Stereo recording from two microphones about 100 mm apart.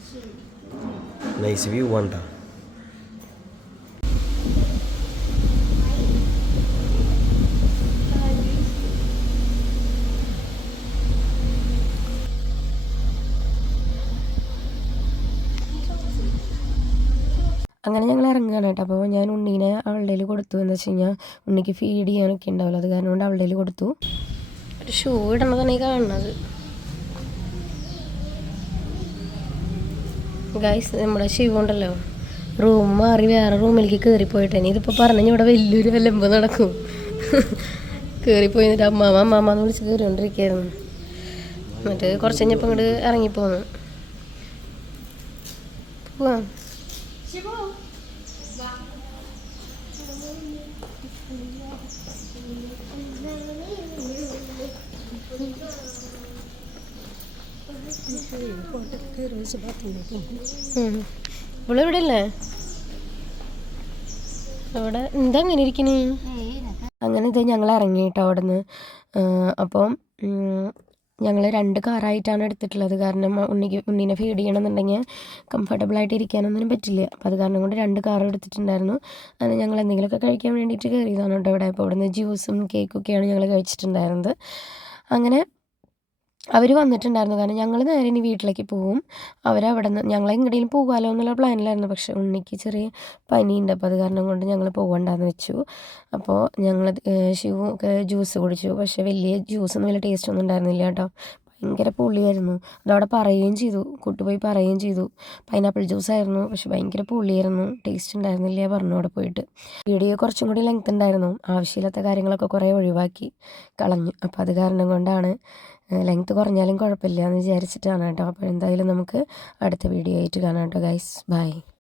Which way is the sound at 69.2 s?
35° right (ahead or behind).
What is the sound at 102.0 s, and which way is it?
Speech, 30° left (ahead or behind).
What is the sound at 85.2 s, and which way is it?
Speech, 15° left (ahead or behind).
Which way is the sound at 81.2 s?
5° left (ahead or behind).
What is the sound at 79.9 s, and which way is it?
Speech, 20° left (ahead or behind).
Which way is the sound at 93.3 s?
25° left (ahead or behind).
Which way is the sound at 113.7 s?
20° left (ahead or behind).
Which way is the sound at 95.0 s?
25° left (ahead or behind).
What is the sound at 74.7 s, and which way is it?
Speech, 20° left (ahead or behind).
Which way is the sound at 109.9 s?
30° left (ahead or behind).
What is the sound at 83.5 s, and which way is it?
Speech, 35° left (ahead or behind).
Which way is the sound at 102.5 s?
20° left (ahead or behind).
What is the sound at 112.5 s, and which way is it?
Speech, 30° left (ahead or behind).